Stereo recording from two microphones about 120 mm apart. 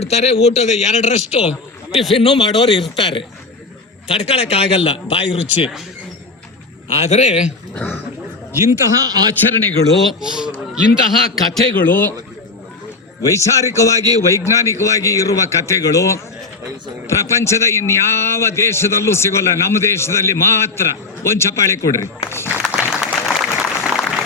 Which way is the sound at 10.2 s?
5° right (ahead or behind).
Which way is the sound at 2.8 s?
45° left (ahead or behind).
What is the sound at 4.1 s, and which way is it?
A man's voice, 55° left (ahead or behind).